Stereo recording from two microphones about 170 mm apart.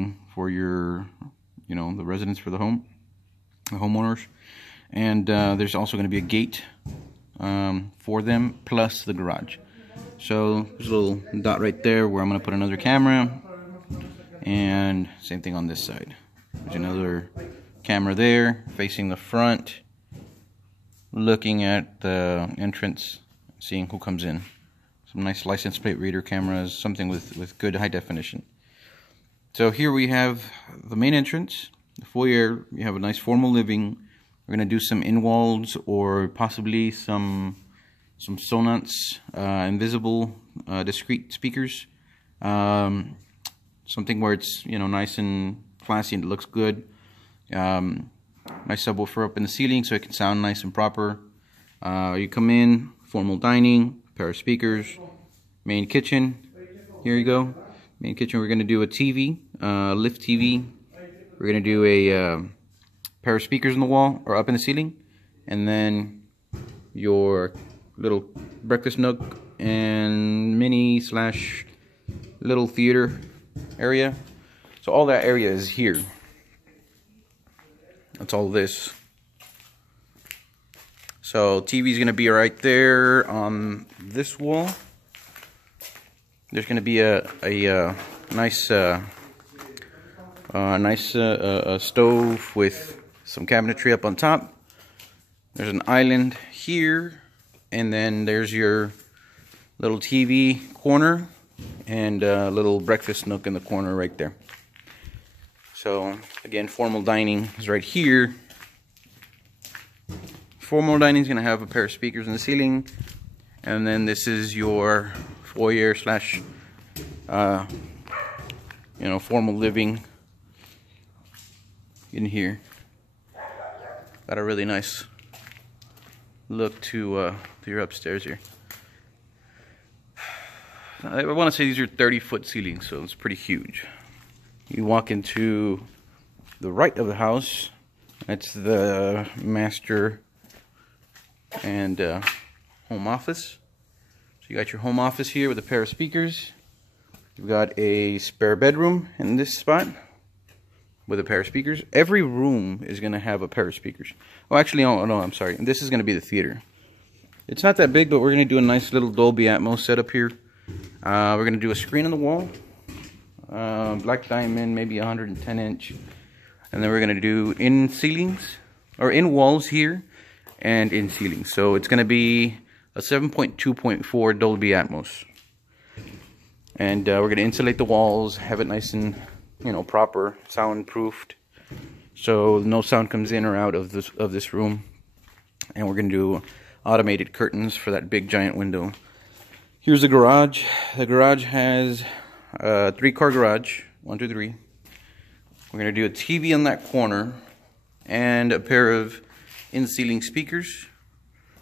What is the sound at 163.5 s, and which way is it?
Speech, 5° left (ahead or behind).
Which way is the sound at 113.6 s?
5° right (ahead or behind).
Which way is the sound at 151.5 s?
30° right (ahead or behind).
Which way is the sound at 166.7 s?
10° right (ahead or behind).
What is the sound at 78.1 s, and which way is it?
Speech, 5° right (ahead or behind).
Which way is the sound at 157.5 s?
30° right (ahead or behind).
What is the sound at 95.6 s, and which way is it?
Speech, centre (ahead or behind).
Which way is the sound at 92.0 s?
10° right (ahead or behind).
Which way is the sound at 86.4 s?
10° right (ahead or behind).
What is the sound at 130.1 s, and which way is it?
Speech, centre (ahead or behind).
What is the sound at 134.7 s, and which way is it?
Speech, 5° right (ahead or behind).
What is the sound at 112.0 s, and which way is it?
Speech, 15° right (ahead or behind).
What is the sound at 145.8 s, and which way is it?
Speech, 25° right (ahead or behind).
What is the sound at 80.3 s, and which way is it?
Finger snapping, 5° right (ahead or behind).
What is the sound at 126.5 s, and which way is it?
Speech, 5° right (ahead or behind).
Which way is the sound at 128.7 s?
15° left (ahead or behind).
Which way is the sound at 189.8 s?
35° right (ahead or behind).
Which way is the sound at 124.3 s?
Centre (ahead or behind).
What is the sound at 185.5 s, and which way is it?
Speech, 5° right (ahead or behind).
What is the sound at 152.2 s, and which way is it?
Speech, 15° left (ahead or behind).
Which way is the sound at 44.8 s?
5° right (ahead or behind).